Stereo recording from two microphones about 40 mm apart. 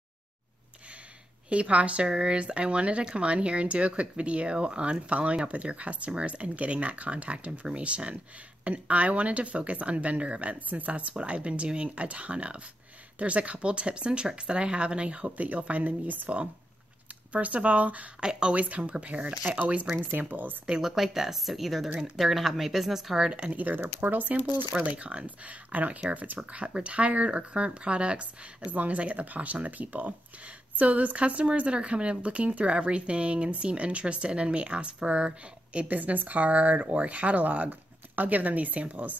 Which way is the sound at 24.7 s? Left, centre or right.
Right.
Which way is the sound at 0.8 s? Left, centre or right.
Right.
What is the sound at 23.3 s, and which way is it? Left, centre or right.
A woman's voice, right.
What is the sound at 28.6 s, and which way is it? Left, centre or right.
A woman's voice, right.